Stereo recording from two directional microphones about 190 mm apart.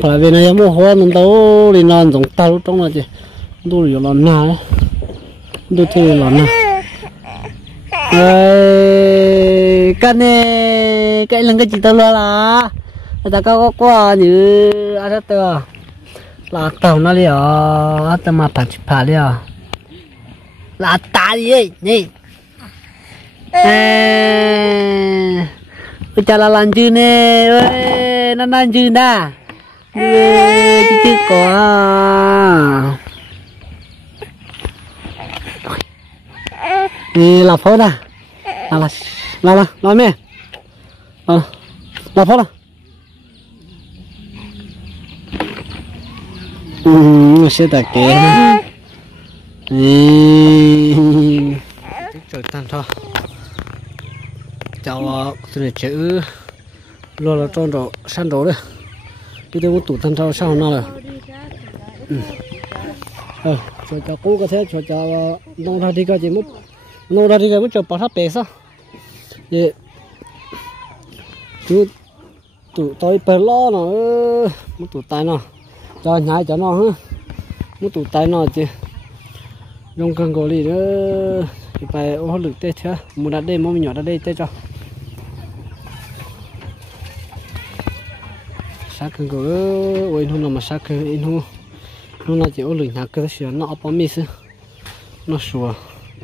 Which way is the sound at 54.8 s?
5° right (ahead or behind).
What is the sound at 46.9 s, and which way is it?
Speech, 20° right (ahead or behind).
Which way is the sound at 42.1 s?
20° right (ahead or behind).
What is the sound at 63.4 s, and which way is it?
Speech, 40° right (ahead or behind).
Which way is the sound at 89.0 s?
5° right (ahead or behind).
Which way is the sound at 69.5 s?
25° right (ahead or behind).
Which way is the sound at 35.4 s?
10° right (ahead or behind).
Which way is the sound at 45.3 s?
Centre (ahead or behind).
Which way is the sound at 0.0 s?
30° right (ahead or behind).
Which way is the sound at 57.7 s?
15° right (ahead or behind).